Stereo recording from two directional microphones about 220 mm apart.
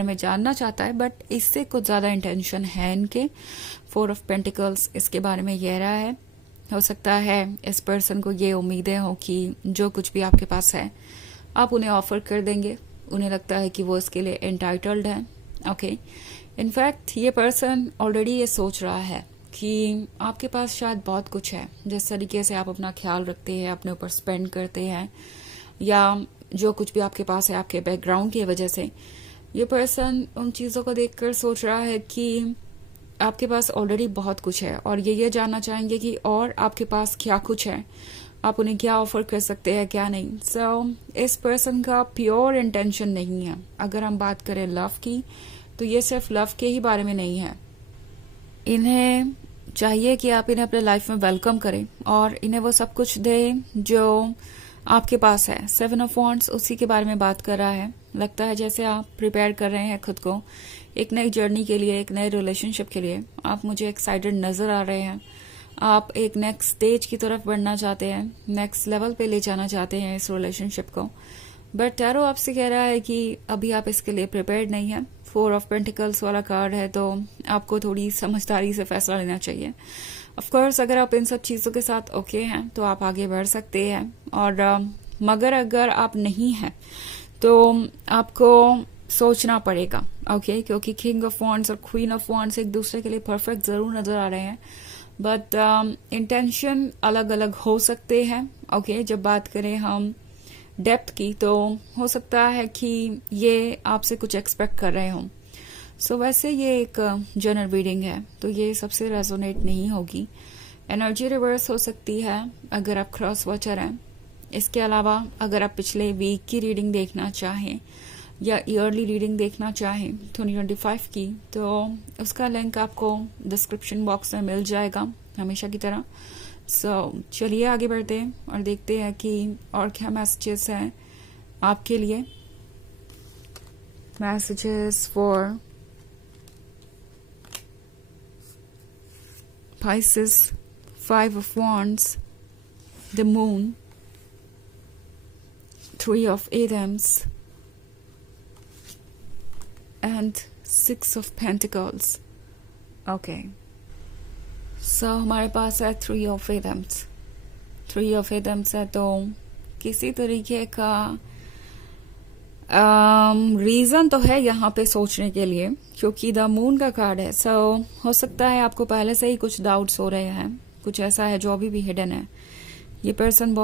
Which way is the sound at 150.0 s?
30° right (ahead or behind).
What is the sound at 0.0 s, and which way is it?
A woman's voice, 35° right (ahead or behind).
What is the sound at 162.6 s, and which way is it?
Speech, 30° right (ahead or behind).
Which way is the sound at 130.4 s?
30° right (ahead or behind).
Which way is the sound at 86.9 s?
30° right (ahead or behind).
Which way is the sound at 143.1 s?
30° right (ahead or behind).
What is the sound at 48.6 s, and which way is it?
A woman's voice, 30° right (ahead or behind).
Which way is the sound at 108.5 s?
35° right (ahead or behind).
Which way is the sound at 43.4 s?
30° right (ahead or behind).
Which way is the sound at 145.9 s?
30° right (ahead or behind).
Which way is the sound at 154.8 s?
35° right (ahead or behind).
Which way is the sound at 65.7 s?
30° right (ahead or behind).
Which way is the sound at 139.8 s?
35° right (ahead or behind).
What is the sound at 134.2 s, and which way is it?
Speech, 10° right (ahead or behind).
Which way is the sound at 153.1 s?
10° right (ahead or behind).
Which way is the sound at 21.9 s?
30° right (ahead or behind).